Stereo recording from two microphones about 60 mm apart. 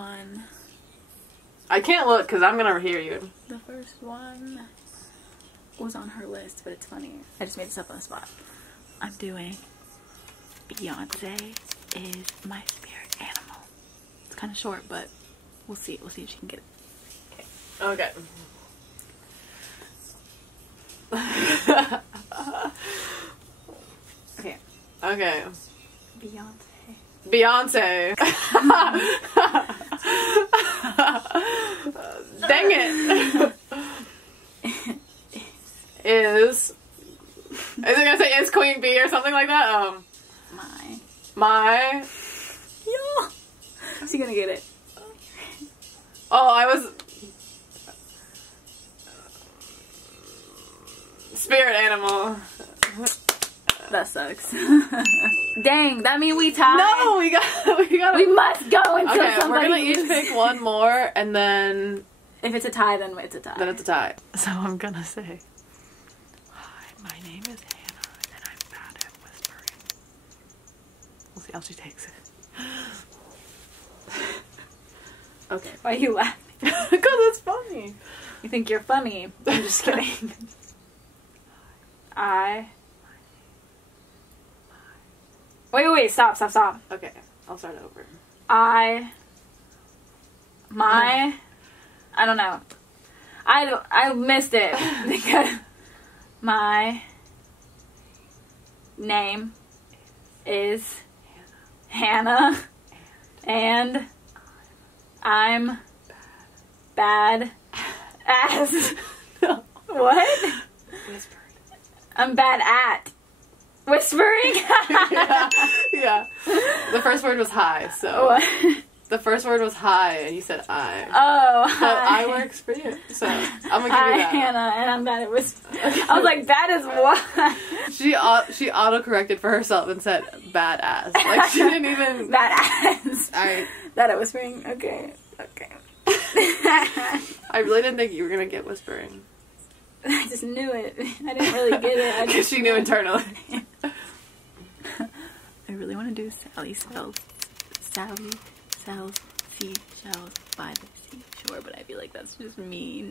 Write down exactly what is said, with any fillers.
one. I can't look because I'm gonna hear you. The first one was on her list, but it's funny. I just made this up on the spot. I'm doing Beyonce is my spirit animal. It's kind of short, but we'll see. We'll see if she can get it. Okay. Okay. Okay. Okay. Beyonce. Beyonce. Dang it. Is is it gonna say is Queen Bee or something like that? Um my my Yo. Is he gonna get it? Oh, I was spirit animal. That sucks. Dang, that mean we tied? No, we got we got. We must go until okay, somebody. We're gonna each pick one more, and then if it's a tie, then it's a tie. Then it's a tie. So I'm gonna say, hi, my name is Hannah, and I'm bad at whispering. We'll see how she takes it. Okay. Why are you laughing? Because it's funny. You think you're funny? I'm just kidding. I. Wait, wait, wait, stop, stop, stop. Okay, I'll start over. I, my, I don't know. I, I missed it because my name is Hannah and I'm bad as, what? Whispered. I'm bad at. Whispering? Yeah. Yeah. The first word was hi, so. What? The first word was hi, and you said I. Oh, hi. But I works for you, so I'm gonna give hi, you that. Hi, Hannah, and I'm bad at whispering. I was like, that is what? She, uh, she auto-corrected for herself and said badass. Like, she didn't even. Badass. Alright. Bad at whispering? Okay. Okay. I really didn't think you were gonna get whispering. I just knew it. I didn't really get it. Because she knew internally. I really want to do Sally Sells. Sally sells seashells by the seashore, but I feel like that's just mean.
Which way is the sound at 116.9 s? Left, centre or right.
Right.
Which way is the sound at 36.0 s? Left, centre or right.
Right.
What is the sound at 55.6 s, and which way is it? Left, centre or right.
Speech, left.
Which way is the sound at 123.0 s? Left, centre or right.
Left.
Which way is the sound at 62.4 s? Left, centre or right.
Left.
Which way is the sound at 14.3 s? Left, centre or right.
Left.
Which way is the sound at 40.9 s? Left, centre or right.
Right.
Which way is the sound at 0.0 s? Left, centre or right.
Left.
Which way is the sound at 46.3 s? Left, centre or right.
Right.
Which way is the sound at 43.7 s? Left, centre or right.
Left.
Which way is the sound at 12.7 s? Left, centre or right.
Left.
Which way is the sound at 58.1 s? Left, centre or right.
Left.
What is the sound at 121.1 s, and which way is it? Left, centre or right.
A woman's voice, left.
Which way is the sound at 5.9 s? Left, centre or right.
Left.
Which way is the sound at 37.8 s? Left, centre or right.
Right.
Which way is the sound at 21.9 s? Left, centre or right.
Right.